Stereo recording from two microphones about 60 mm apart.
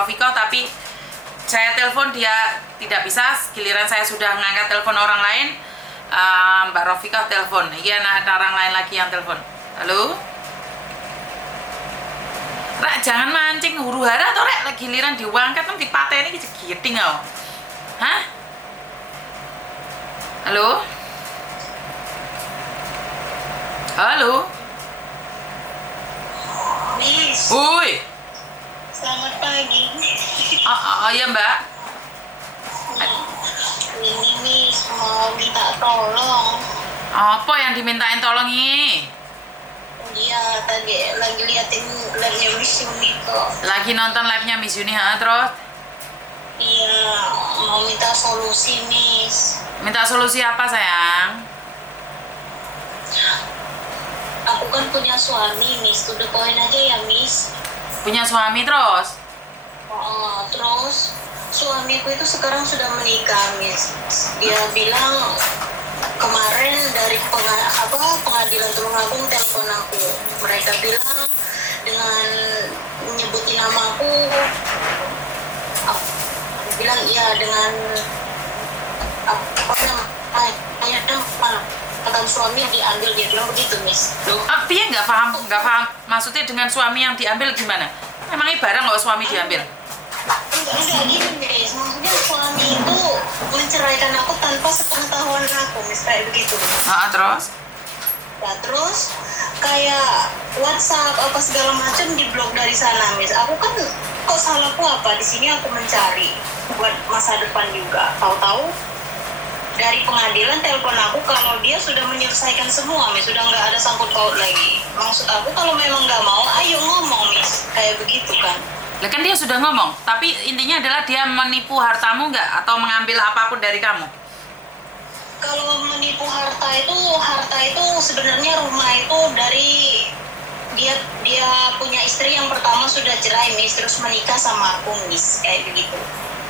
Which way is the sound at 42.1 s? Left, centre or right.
Right.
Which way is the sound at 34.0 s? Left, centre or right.
Right.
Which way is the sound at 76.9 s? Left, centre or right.
Right.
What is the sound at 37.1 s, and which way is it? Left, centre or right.
A woman's voice, centre.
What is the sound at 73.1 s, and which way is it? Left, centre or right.
Speech, right.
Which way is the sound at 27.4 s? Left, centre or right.
Centre.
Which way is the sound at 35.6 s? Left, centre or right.
Right.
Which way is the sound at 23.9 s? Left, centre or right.
Centre.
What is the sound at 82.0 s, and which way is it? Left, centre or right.
Speech, right.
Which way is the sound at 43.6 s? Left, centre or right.
Centre.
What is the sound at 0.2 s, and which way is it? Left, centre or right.
A woman's voice, centre.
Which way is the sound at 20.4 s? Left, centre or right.
Centre.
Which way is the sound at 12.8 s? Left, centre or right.
Centre.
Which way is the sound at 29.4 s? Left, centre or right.
Right.